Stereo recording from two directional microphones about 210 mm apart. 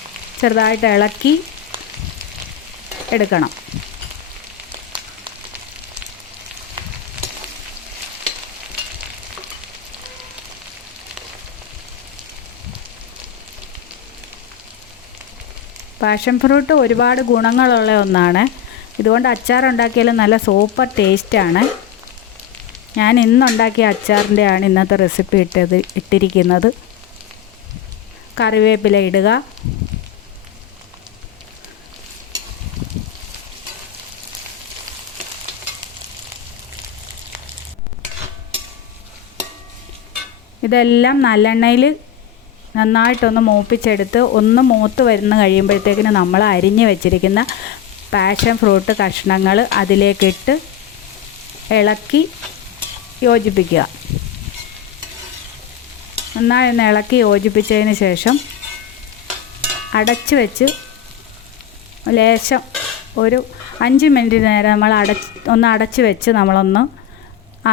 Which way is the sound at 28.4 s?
55° left (ahead or behind).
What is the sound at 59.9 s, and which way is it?
Cowbell, 55° left (ahead or behind).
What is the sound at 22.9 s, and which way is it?
Speech, 55° left (ahead or behind).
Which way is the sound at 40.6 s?
55° left (ahead or behind).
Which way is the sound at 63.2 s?
50° left (ahead or behind).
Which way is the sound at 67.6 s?
50° left (ahead or behind).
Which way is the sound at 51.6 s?
55° left (ahead or behind).